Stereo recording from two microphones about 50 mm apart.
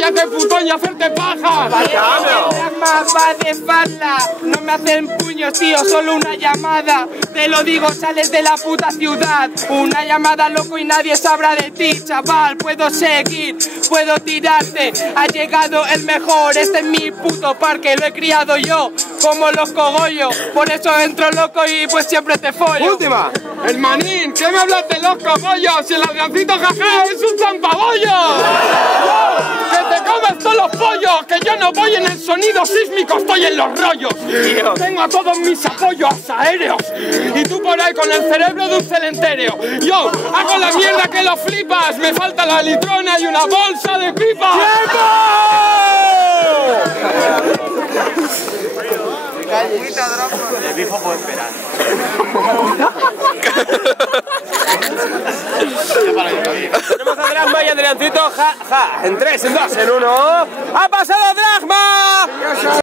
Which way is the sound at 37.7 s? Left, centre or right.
Centre.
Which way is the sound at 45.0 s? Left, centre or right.
Right.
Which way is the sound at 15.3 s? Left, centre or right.
Centre.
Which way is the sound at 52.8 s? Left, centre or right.
Left.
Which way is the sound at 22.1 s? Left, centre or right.
Centre.